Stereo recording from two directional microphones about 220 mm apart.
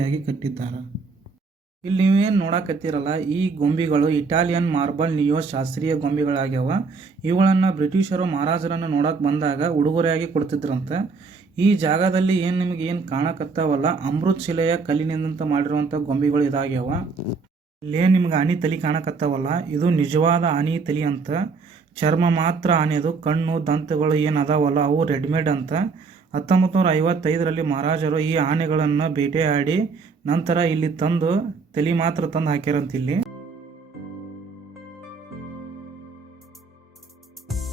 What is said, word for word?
ಕಟ್ಟಿದ್ದಾರೆ. ಇಲ್ಲಿ ನೀವೇನು ನೋಡಕತ್ತೀರಲ್ಲ, ಈ ಗೊಂಬೆಗಳು ಇಟಾಲಿಯನ್ ಮಾರ್ಬಲ್ ನಿಯೋ ಶಾಸ್ತ್ರೀಯ ಗೊಂಬೆಗಳಾಗ್ಯಾವ. ಇವುಗಳನ್ನು ಬ್ರಿಟಿಷರು ಮಹಾರಾಜರನ್ನು ನೋಡಕ್ಕೆ ಬಂದಾಗ ಉಡುಗೊರೆಯಾಗಿ ಕೊಡ್ತಿದ್ರಂತೆ. ಈ ಜಾಗದಲ್ಲಿ ಏನು ನಿಮಗೆ ಏನು ಕಾಣಕತ್ತಾವಲ್ಲ, ಅಮೃತ್ ಶಿಲೆಯ ಕಲ್ಲಿನಿಂದ ಮಾಡಿರುವಂಥ ಗೊಂಬೆಗಳು ಇದಾಗ್ಯಾವ. ಇಲ್ಲೇ ನಿಮ್ಗೆ ಆನೆ ತಲೆ ಕಾಣಕತ್ತಾವಲ್ಲ, ಇದು ನಿಜವಾದ ಆನೆ ತಲೆ ಅಂತ. ಚರ್ಮ ಮಾತ್ರ ಆನೆದು, ಕಣ್ಣು ದಂತಗಳು ಏನು ಅದಾವಲ್ಲ ಅವು ರೆಡಿಮೇಡ್ ಅಂತ. ಹತ್ತೊಂಬತ್ತು ನೂರ ಐವತ್ತೈದರಲ್ಲಿ ಮಹಾರಾಜರು ಈ ಆನೆಗಳನ್ನು ಬೇಟೆಯಾಡಿ ನಂತರ ಇಲ್ಲಿ ತಂದು ತಲೆ ಮಾತ್ರ ತಂದು ಹಾಕ್ಯಾರಂತ ಇಲ್ಲಿ.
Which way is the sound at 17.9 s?
25° right (ahead or behind).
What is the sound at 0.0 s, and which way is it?
Speech, 25° right (ahead or behind).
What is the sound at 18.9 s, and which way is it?
Speech, 25° right (ahead or behind).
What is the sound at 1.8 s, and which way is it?
Speech, 25° right (ahead or behind).